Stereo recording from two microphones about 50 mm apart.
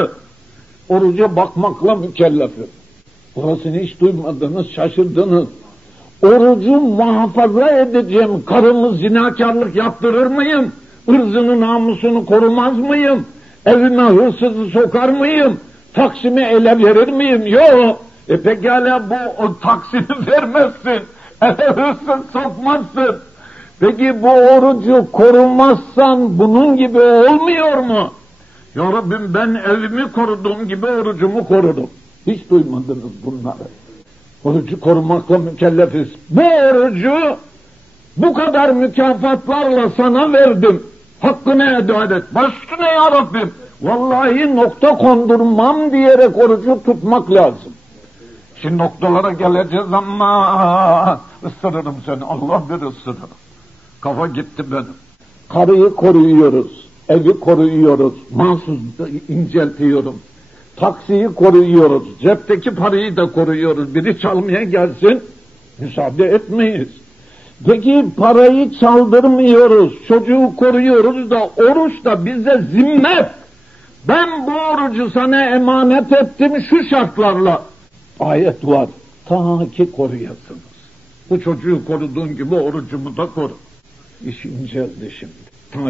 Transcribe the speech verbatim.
Oruca bakmakla mükellefim. Burasını hiç duymadınız, şaşırdınız. Orucu muhafaza edeceğim, karımı zinakarlık yaptırır mıyım? Irzını, namusunu korumaz mıyım? Evime hırsızı sokar mıyım? Taksimi ele verir miyim? Yok. E pekala bu o taksimi vermezsin. Ele hırsız sokmazsın. Peki bu orucu korumazsan bunun gibi olmuyor mu? Ya Rabbim ben evimi koruduğum gibi orucumu korudum. Hiç duymadınız bunları. Orucu korumakla mükellefiz. Bu orucu bu kadar mükafatlarla sana verdim. Hakkını eda et. Baş üstüne ya Rabbim. Vallahi nokta kondurmam diyerek orucu tutmak lazım. Şimdi noktalara geleceğiz ama ısırırım seni. Allah bir ısırırım. Kafa gitti benim. Karıyı koruyoruz. Evi koruyoruz. Mahsus inceltiyorum. Taksiyi koruyoruz. Cepteki parayı da koruyoruz. Biri çalmaya gelsin, müsaade etmeyiz. Peki parayı çaldırmıyoruz. Çocuğu koruyoruz da oruç da bize zimmet. Ben bu orucu sana emanet ettim şu şartlarla. Ayet var. Ta ki koruyasınız. Bu çocuğu koruduğun gibi orucumu da koru. İş inceldi şimdi.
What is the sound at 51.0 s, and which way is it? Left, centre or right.
A man's voice, centre.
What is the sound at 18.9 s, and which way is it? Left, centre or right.
A man's voice, centre.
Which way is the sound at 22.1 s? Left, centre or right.
Left.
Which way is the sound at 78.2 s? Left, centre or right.
Centre.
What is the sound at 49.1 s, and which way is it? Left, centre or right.
A man's voice, centre.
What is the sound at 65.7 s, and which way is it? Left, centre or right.
A man's voice, centre.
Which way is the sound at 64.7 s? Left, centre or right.
Left.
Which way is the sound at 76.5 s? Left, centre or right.
Left.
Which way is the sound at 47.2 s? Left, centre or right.
Left.